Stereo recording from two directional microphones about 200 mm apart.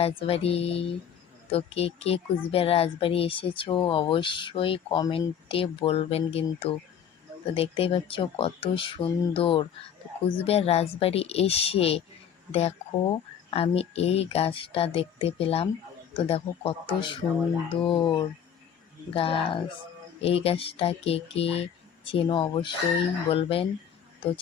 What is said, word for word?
রাজবাড়ি, তো কে কে কুচবিহার রাজবাড়ি এসেছো অবশ্যই কমেন্টে বলবেন কিন্তু। তো দেখতেই পাচ্ছ কত সুন্দর। তো কুচবিহার রাজবাড়ি এসে দেখো আমি এই গাছটা দেখতে পেলাম। তো দেখো কত সুন্দর গাছ। এই গাছটা কে কে চেনো অবশ্যই বলবেন। তো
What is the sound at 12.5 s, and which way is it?
Speech, 30° left (ahead or behind).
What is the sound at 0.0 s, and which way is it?
Speech, 30° left (ahead or behind).